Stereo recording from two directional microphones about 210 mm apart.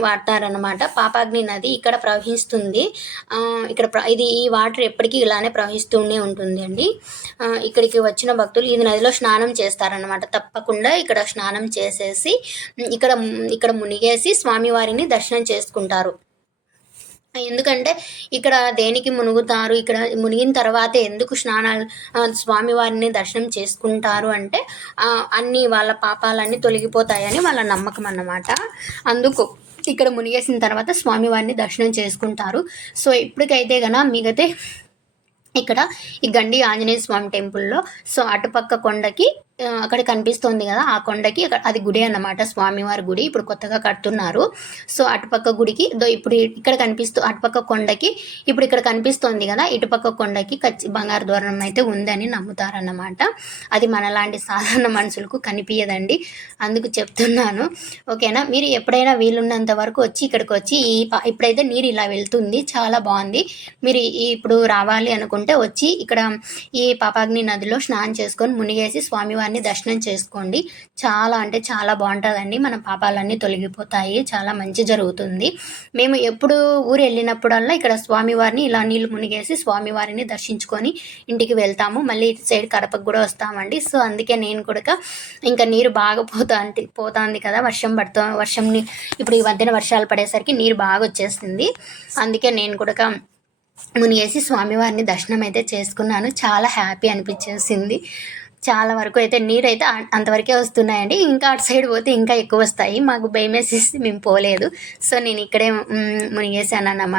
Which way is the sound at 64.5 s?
Centre (ahead or behind).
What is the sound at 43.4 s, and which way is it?
A woman's voice, 5° left (ahead or behind).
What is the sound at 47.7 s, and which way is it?
A woman's voice, 5° left (ahead or behind).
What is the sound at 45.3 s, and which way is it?
Speech, 15° left (ahead or behind).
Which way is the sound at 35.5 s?
Centre (ahead or behind).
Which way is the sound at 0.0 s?
5° right (ahead or behind).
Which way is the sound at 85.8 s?
Centre (ahead or behind).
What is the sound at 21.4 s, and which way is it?
A woman's voice, centre (ahead or behind).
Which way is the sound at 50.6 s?
Centre (ahead or behind).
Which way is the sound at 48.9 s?
20° left (ahead or behind).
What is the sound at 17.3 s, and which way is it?
A woman's voice, 5° right (ahead or behind).